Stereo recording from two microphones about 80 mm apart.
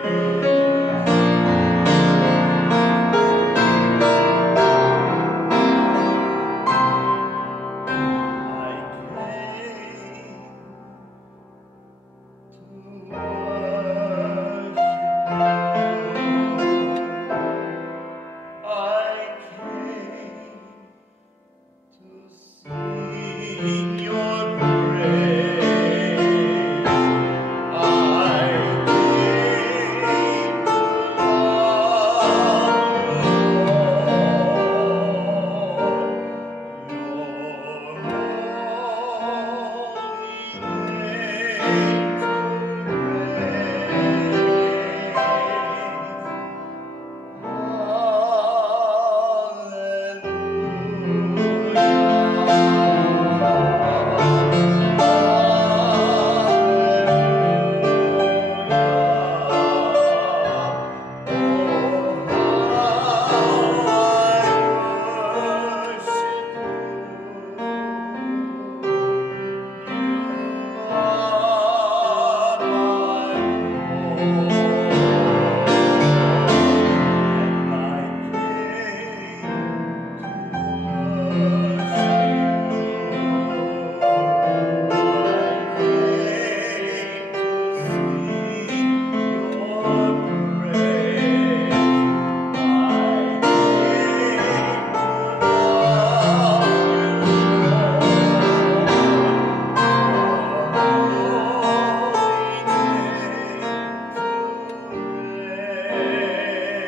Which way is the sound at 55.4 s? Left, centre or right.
Right.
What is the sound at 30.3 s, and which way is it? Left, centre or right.
Music, left.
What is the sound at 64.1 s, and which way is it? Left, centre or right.
Music, right.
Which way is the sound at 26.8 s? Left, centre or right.
Left.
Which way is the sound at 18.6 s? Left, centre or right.
Right.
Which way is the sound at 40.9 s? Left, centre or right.
Right.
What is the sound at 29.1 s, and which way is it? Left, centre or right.
Music, right.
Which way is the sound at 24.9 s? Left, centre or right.
Right.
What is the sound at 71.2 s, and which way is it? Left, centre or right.
Music, right.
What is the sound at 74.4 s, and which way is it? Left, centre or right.
Music, left.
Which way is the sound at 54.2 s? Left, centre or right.
Left.